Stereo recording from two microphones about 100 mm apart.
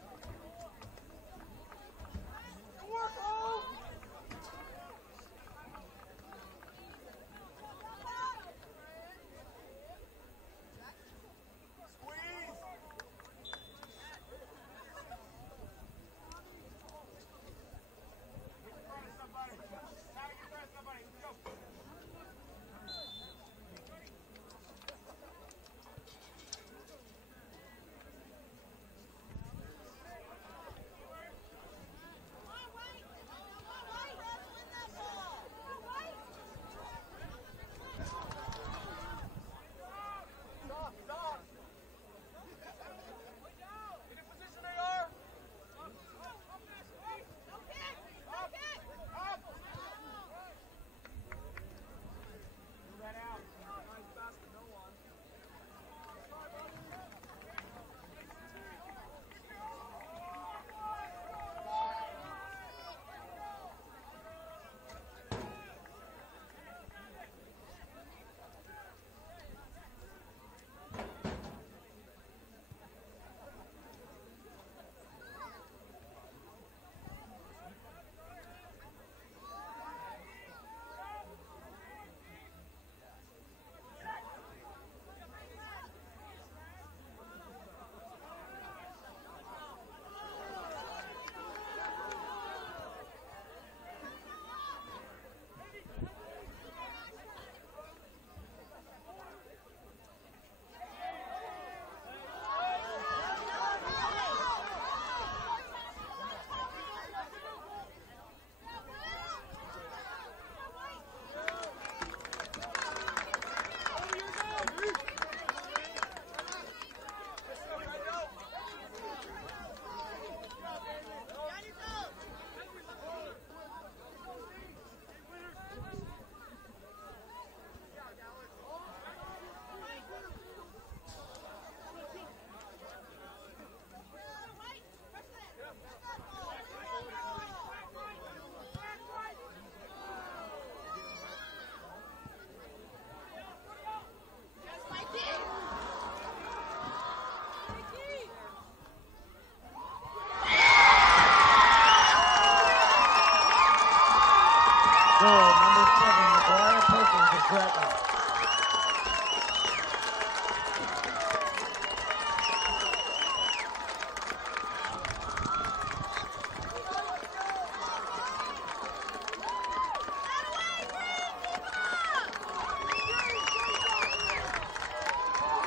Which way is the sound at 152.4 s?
30° right (ahead or behind).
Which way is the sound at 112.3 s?
30° left (ahead or behind).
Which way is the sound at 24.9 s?
45° right (ahead or behind).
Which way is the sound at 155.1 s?
20° right (ahead or behind).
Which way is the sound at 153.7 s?
30° right (ahead or behind).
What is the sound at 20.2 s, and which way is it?
Hubbub, 25° left (ahead or behind).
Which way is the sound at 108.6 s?
25° right (ahead or behind).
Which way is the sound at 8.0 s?
30° left (ahead or behind).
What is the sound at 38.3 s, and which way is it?
Run, 40° right (ahead or behind).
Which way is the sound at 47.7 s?
20° left (ahead or behind).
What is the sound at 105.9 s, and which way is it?
Chatter, 30° left (ahead or behind).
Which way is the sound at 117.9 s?
30° left (ahead or behind).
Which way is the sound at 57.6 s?
45° left (ahead or behind).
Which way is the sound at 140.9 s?
45° right (ahead or behind).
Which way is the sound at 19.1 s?
30° left (ahead or behind).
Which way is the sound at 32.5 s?
15° left (ahead or behind).